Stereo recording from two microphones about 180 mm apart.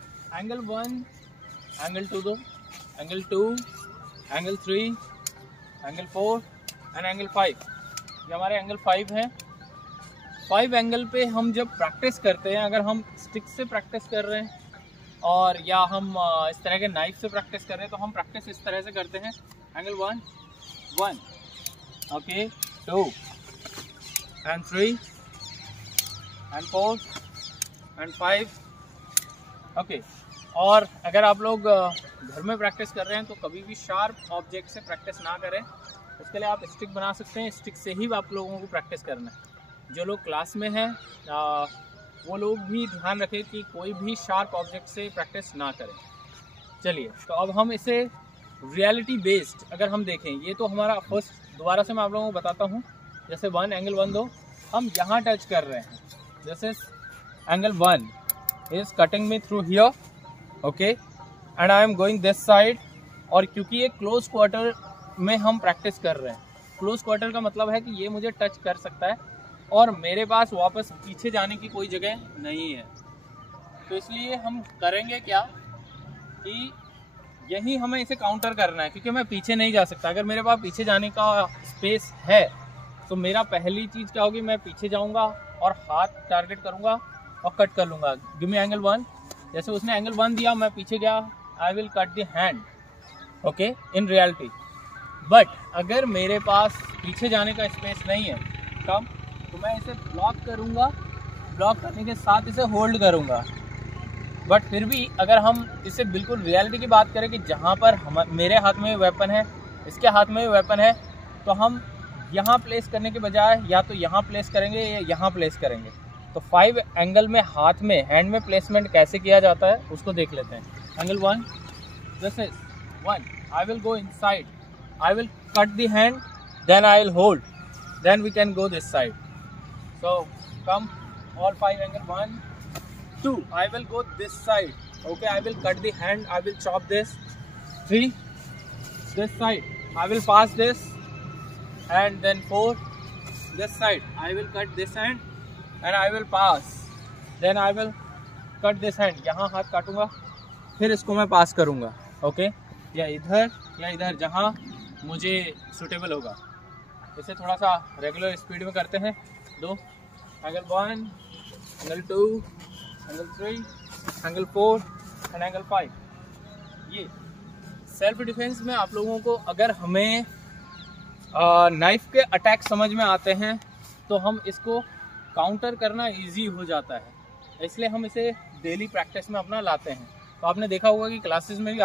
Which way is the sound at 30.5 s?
5° right (ahead or behind).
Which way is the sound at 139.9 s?
5° right (ahead or behind).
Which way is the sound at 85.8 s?
20° right (ahead or behind).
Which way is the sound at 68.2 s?
5° right (ahead or behind).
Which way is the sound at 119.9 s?
10° right (ahead or behind).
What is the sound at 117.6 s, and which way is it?
Speech, 45° right (ahead or behind).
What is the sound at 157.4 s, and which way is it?
Speech, 5° right (ahead or behind).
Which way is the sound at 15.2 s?
5° right (ahead or behind).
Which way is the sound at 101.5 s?
15° right (ahead or behind).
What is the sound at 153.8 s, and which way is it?
Speech, 5° right (ahead or behind).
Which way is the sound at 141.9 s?
5° right (ahead or behind).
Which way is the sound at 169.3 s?
15° right (ahead or behind).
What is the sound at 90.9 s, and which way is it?
Speech, centre (ahead or behind).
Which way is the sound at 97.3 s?
10° right (ahead or behind).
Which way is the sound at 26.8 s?
Centre (ahead or behind).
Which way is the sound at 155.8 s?
20° right (ahead or behind).